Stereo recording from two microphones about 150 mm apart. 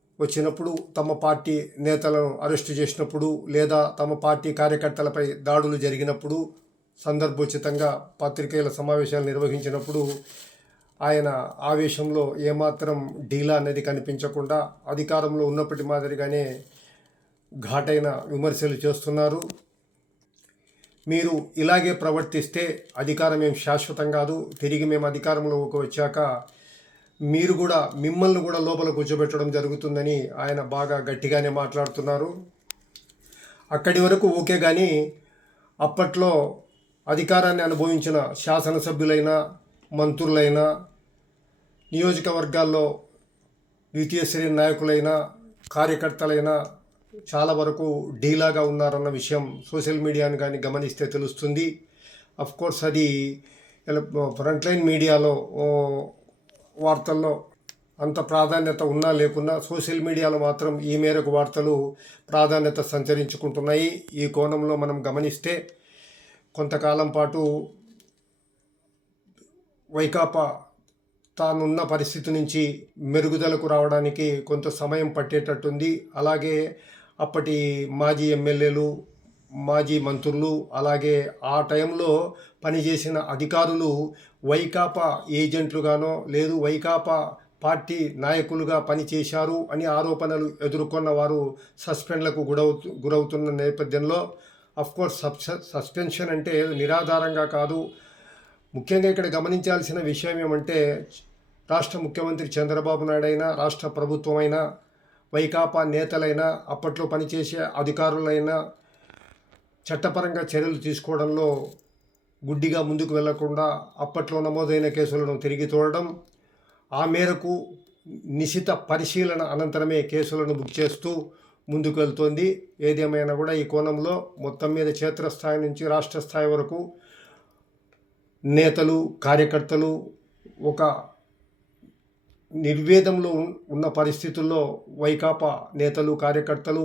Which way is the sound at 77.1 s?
Centre (ahead or behind).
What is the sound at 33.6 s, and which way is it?
A man's voice, 15° left (ahead or behind).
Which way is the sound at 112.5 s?
Centre (ahead or behind).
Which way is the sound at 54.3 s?
15° left (ahead or behind).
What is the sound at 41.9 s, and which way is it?
A man's voice, 15° left (ahead or behind).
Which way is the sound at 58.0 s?
15° left (ahead or behind).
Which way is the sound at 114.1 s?
5° right (ahead or behind).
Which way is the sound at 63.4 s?
10° right (ahead or behind).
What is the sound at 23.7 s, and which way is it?
A man's voice, 15° left (ahead or behind).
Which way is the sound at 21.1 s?
10° right (ahead or behind).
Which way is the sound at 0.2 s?
5° right (ahead or behind).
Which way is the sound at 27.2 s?
15° left (ahead or behind).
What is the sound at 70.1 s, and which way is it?
Speech, 5° right (ahead or behind).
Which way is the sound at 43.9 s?
15° left (ahead or behind).